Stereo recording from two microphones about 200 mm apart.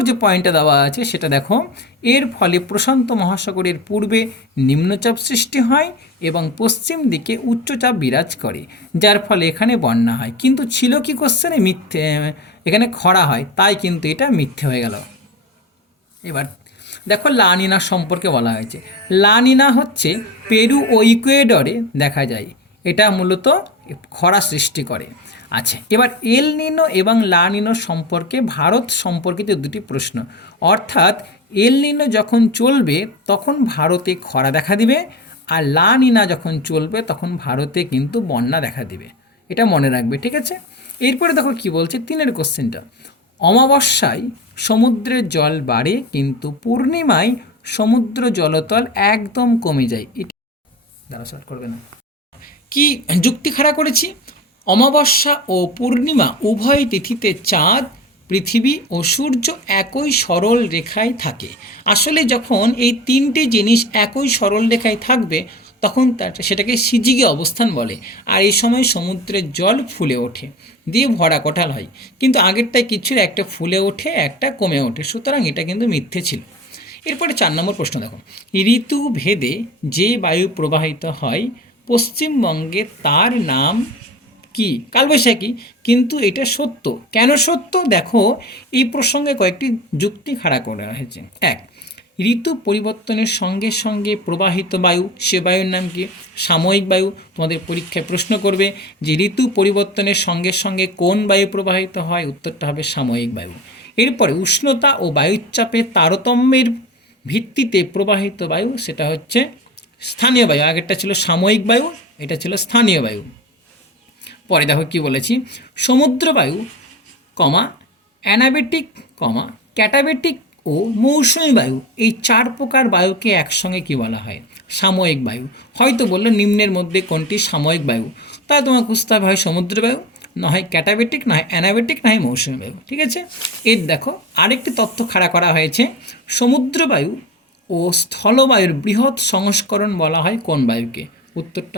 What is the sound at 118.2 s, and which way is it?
Speech, 55° left (ahead or behind).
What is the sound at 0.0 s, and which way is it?
Speech, 55° left (ahead or behind).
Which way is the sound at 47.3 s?
55° left (ahead or behind).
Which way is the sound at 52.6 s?
45° left (ahead or behind).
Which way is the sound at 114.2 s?
55° left (ahead or behind).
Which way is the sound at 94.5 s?
55° left (ahead or behind).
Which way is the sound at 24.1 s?
60° left (ahead or behind).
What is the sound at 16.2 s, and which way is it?
Speech, 55° left (ahead or behind).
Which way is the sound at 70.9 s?
50° left (ahead or behind).